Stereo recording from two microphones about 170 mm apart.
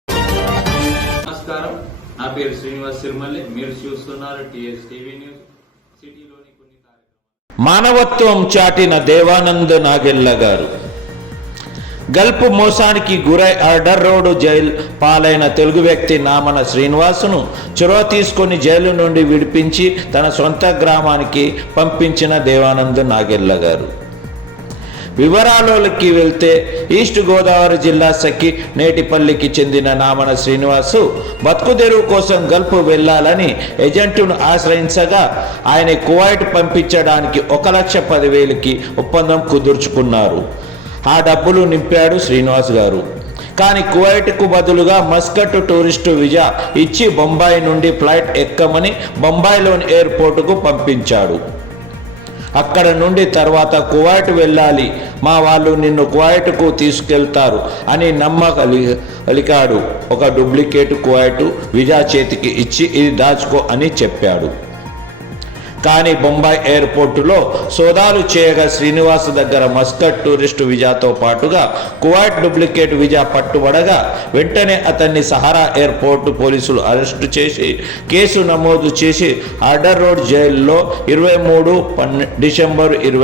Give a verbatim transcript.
నమస్కారం, నా పేరు శ్రీనివాస్ సిరిమల్లి. మీరు చూస్తున్నారు టీఎస్ టీవీ న్యూస్. సిటీలోని కొన్ని కార్యక్రమాలు. మానవత్వం చాటిన దేవానంద్ నాగెల్ల గారు గల్పు మోసానికి గురై ఆర్డర్ రోడ్డు జైలు పాలైన తెలుగు వ్యక్తి నామన శ్రీనివాసును చొరవ తీసుకొని జైలు నుండి విడిపించి తన సొంత గ్రామానికి పంపించిన దేవానంద్ నాగెల్ల గారు. వివరాలలోకి వెళ్తే ఈస్ట్ గోదావరి జిల్లా సఖి నేటిపల్లికి చెందిన నామన శ్రీనివాసు బతుకుదెరువు కోసం గల్ఫ్ వెళ్లాలని ఏజెంటును ఆశ్రయించగా ఆయన కువైట్ పంపించడానికి ఒక లక్ష పదివేలకి ఒప్పందం కుదుర్చుకున్నారు. ఆ డబ్బులు నింపాడు శ్రీనివాస్ గారు. కానీ కువైట్కు బదులుగా మస్కట్ టూరిస్టు వీజా ఇచ్చి బొంబాయి నుండి ఫ్లైట్ ఎక్కమని బొంబాయిలోని ఎయిర్పోర్టుకు పంపించాడు. అక్కడ నుండి తర్వాత కువైట్ వెళ్ళాలి, మా వాళ్ళు నిన్ను కువైట్కు తీసుకెళ్తారు అని నమ్మకలికాడు. ఒక డూప్లికేట్ కువైట్ వీజా చేతికి ఇచ్చి ఇది దాచుకో అని చెప్పాడు. కానీ బొంబాయి ఎయిర్పోర్టులో సోదాలు చేయగా శ్రీనివాస్ దగ్గర మస్కట్ టూరిస్టు వీజాతో పాటుగా కువైట్ డూప్లికేట్ వీజా పట్టుబడగా వెంటనే అతన్ని సహారా ఎయిర్పోర్టు పోలీసులు అరెస్టు చేసి కేసు నమోదు చేసి ఆర్డర్ రోడ్ జైల్లో ఇరవై మూడు డిసెంబర్ ఇరవై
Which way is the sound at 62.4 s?
45° right (ahead or behind).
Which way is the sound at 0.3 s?
Centre (ahead or behind).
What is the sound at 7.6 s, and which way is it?
A man's voice, 45° right (ahead or behind).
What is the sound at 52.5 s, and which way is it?
A man's voice, 45° right (ahead or behind).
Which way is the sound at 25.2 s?
45° right (ahead or behind).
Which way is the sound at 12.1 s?
45° right (ahead or behind).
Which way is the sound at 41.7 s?
45° right (ahead or behind).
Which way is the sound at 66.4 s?
45° right (ahead or behind).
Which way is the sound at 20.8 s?
45° right (ahead or behind).